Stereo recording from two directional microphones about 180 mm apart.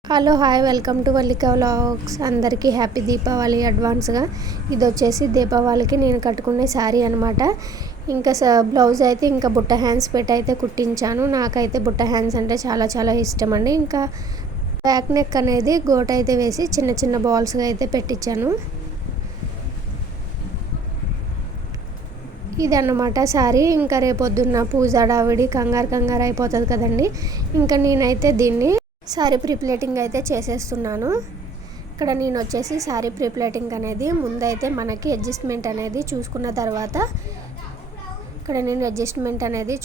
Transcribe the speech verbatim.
Hello hi welcome to Vallika vlogs. అందరికీ happy Deepavali అడ్వాన్స్గా. ఇది వచ్చేసి దీపావళికి నేను కట్టుకునే శారీ అనమాట. ఇంకా బ్లౌజ్ అయితే ఇంకా బుట్ట హ్యాండ్స్ పెట్టి అయితే కుట్టించాను. నాకైతే బుట్ట హ్యాండ్స్ అంటే చాలా చాలా ఇష్టం అండి. ఇంకా బ్యాక్ నెక్ అనేది గోట అయితే వేసి చిన్న చిన్న బాల్స్గా అయితే పెట్టించాను. ఇదన్నమాట శారీ. ఇంకా రేపొద్దున్న పూజ డావిడి కంగారు కంగారు అయిపోతుంది కదండి. ఇంకా నేనైతే దీన్ని శారీ ప్రీప్లేటింగ్ అయితే చేసేస్తున్నాను. ఇక్కడ నేను వచ్చేసి శారీ ప్రీప్లేటింగ్ అనేది ముందైతే మనకి అడ్జస్ట్మెంట్ అనేది చూసుకున్న తర్వాత ఇక్కడ నేను అడ్జస్ట్మెంట్ అనేది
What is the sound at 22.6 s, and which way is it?
A woman's voice, 15° right (ahead or behind).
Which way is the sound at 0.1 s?
20° right (ahead or behind).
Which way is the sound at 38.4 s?
15° right (ahead or behind).